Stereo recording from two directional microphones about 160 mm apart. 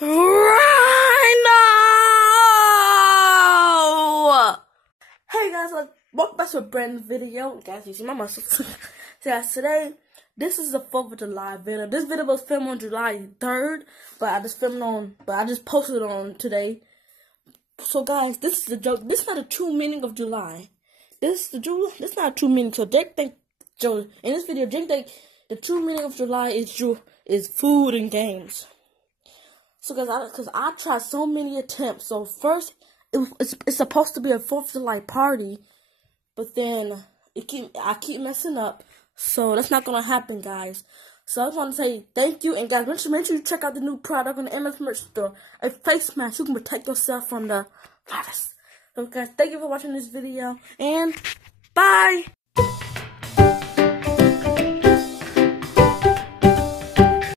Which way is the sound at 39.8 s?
35° right (ahead or behind).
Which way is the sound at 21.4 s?
50° right (ahead or behind).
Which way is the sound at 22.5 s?
35° right (ahead or behind).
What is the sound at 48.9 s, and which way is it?
A woman's voice, 10° right (ahead or behind).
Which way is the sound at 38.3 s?
30° right (ahead or behind).